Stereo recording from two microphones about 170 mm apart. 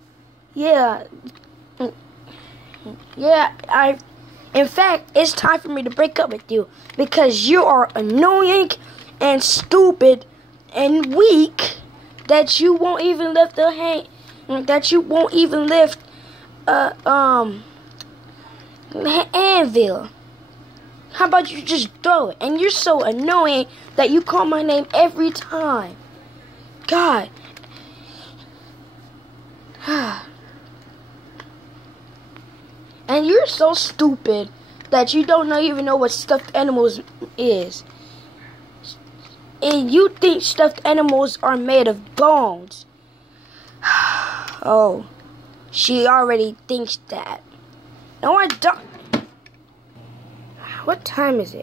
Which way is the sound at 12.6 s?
5° left (ahead or behind).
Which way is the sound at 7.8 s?
15° right (ahead or behind).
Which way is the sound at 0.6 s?
15° right (ahead or behind).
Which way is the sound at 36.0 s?
25° left (ahead or behind).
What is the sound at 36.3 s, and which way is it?
Speech, 5° right (ahead or behind).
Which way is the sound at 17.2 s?
5° right (ahead or behind).